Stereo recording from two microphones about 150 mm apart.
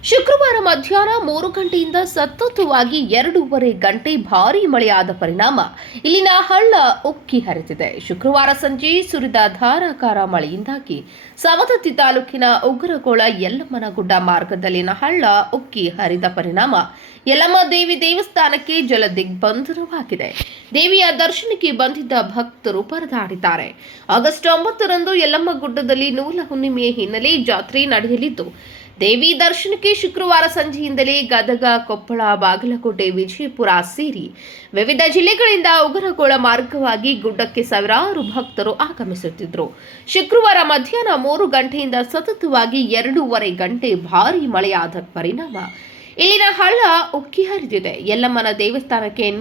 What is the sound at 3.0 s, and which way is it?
A woman's voice, 40° right (ahead or behind).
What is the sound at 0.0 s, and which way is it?
A woman's voice, 25° right (ahead or behind).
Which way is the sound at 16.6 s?
45° right (ahead or behind).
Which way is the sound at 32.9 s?
20° right (ahead or behind).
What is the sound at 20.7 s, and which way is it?
A woman's voice, 25° right (ahead or behind).